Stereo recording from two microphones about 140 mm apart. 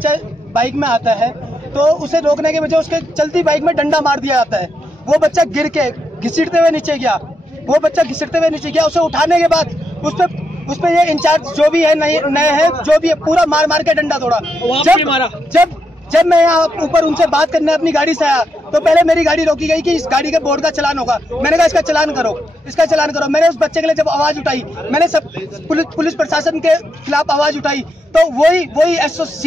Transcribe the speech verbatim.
Bike में आता है तो उसे रोकने के बजाय उसके चलती बाइक में डंडा मार दिया जाता है। वो बच्चा गिर के घिसटते हुए नीचे गया वो बच्चा घिसटते हुए नीचे गया उसे उठाने के बाद उस पर उस पर ये इंचार्ज जो भी है नए है जो भी है पूरा मार मार के डंडा तोड़ा। जब मारा जब जब मैं यहाँ ऊपर उनसे बात करने अपनी गाड़ी से आया तो पहले मेरी गाड़ी रोकी गई कि इस गाड़ी के बोर्ड का चालान होगा। मैंने कहा इसका चालान करो इसका चालान करो। मैंने उस बच्चे के लिए जब आवाज उठाई मैंने सब पुलिस पुलिस प्रशासन के खिलाफ आवाज उठाई तो वही वही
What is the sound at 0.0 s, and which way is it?
A man's voice, 10° right (ahead or behind).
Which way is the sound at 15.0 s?
35° left (ahead or behind).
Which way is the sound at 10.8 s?
5° right (ahead or behind).